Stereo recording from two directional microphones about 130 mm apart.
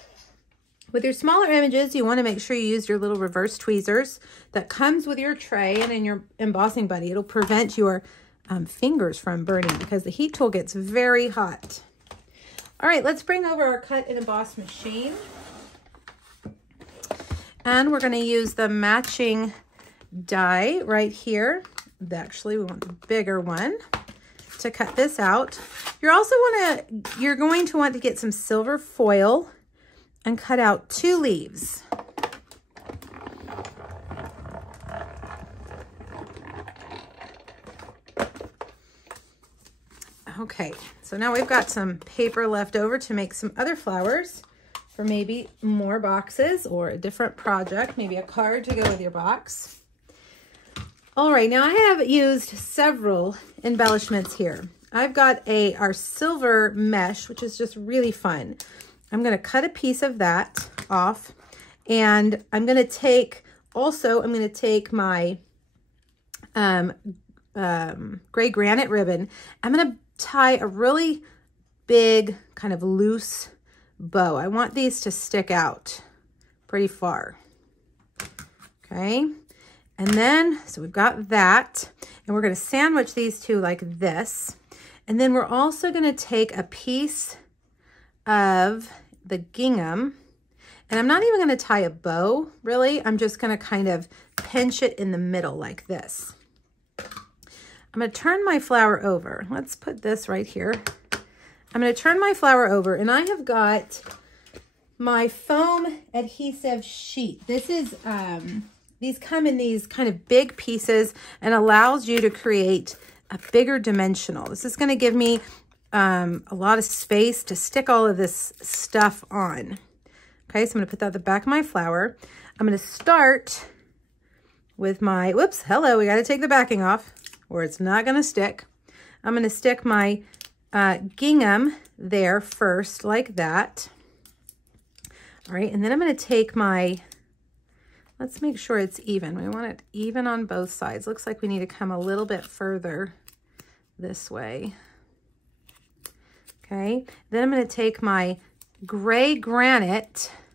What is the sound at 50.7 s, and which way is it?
Speech, 50° left (ahead or behind).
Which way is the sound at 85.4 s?
20° left (ahead or behind).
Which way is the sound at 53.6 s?
20° left (ahead or behind).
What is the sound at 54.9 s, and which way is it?
Speech, 50° left (ahead or behind).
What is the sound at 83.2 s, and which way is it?
Speech, 25° right (ahead or behind).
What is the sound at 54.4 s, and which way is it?
Speech, 30° left (ahead or behind).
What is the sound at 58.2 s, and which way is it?
Speech, 25° left (ahead or behind).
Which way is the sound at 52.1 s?
85° left.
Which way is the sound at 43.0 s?
5° left (ahead or behind).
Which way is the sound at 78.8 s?
10° left (ahead or behind).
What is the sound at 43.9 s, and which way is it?
Speech, 35° left (ahead or behind).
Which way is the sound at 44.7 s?
55° left (ahead or behind).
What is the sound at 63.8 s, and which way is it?
Speech, 25° left (ahead or behind).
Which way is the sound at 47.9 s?
45° right (ahead or behind).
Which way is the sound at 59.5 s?
30° left (ahead or behind).